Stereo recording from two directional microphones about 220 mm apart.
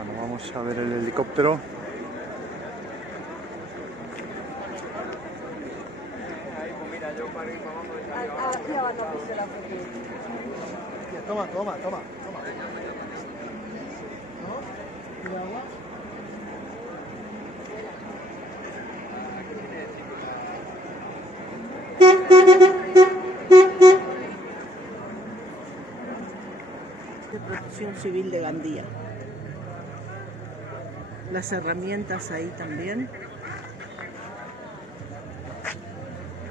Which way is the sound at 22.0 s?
25° right (ahead or behind).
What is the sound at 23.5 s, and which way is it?
Vehicle, 15° right (ahead or behind).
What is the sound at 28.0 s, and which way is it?
Speech, 30° right (ahead or behind).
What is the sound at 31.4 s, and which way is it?
A woman's voice, 45° right (ahead or behind).